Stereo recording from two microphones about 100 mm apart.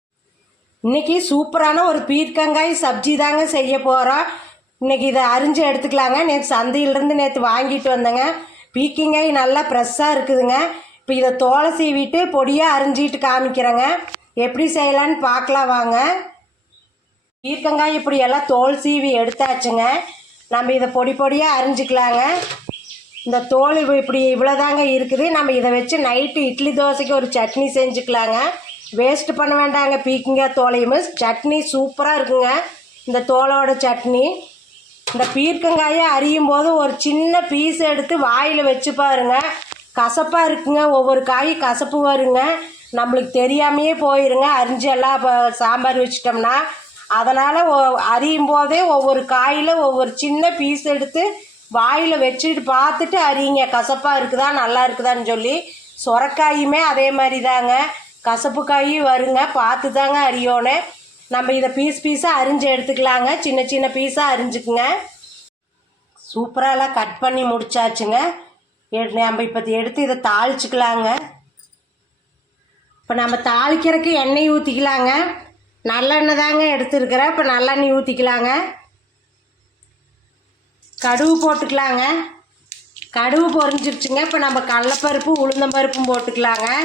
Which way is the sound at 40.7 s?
5° left (ahead or behind).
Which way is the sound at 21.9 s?
40° left (ahead or behind).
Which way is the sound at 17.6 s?
15° left (ahead or behind).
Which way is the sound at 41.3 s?
15° left (ahead or behind).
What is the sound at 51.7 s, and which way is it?
A woman's voice, 20° left (ahead or behind).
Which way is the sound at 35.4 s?
20° left (ahead or behind).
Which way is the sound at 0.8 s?
15° left (ahead or behind).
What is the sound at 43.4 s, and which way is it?
A woman's voice, 10° left (ahead or behind).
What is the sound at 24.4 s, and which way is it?
A woman's voice, 25° left (ahead or behind).